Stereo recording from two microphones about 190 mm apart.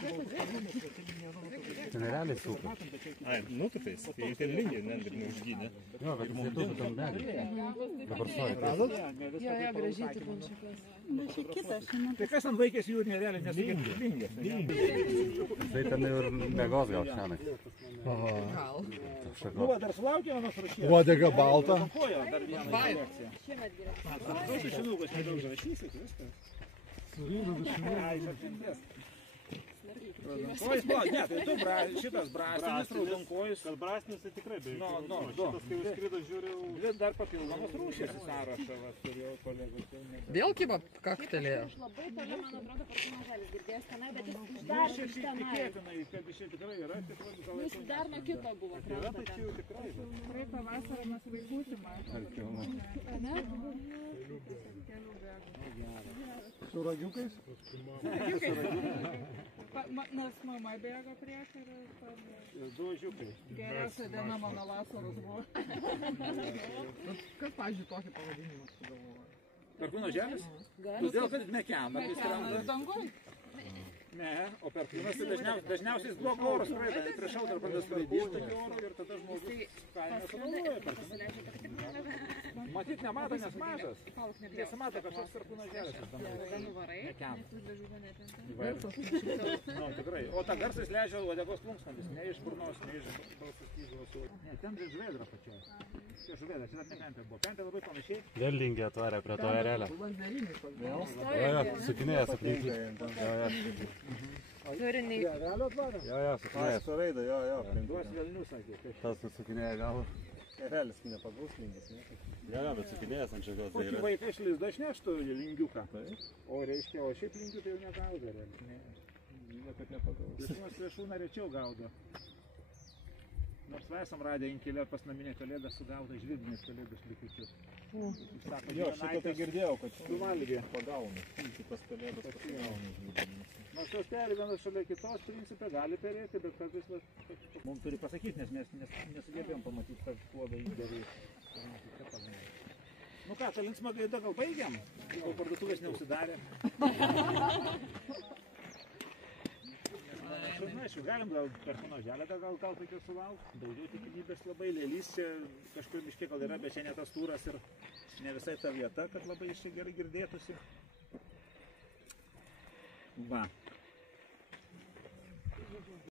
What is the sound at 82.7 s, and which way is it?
Speech, 30° left (ahead or behind).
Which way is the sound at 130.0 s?
45° left (ahead or behind).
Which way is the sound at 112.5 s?
30° right (ahead or behind).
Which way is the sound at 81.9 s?
60° left (ahead or behind).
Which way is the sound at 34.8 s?
35° left (ahead or behind).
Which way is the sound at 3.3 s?
50° left (ahead or behind).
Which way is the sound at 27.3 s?
35° left (ahead or behind).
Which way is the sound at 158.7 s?
35° left (ahead or behind).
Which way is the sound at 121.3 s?
35° left (ahead or behind).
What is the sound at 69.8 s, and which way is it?
Speech, 30° left (ahead or behind).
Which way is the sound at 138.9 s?
45° left (ahead or behind).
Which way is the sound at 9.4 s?
50° left (ahead or behind).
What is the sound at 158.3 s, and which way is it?
Speech, 25° left (ahead or behind).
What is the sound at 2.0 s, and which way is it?
Speech, 15° left (ahead or behind).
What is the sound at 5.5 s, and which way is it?
Speech, 35° left (ahead or behind).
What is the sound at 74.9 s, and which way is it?
Speech, 45° left (ahead or behind).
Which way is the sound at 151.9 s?
40° left (ahead or behind).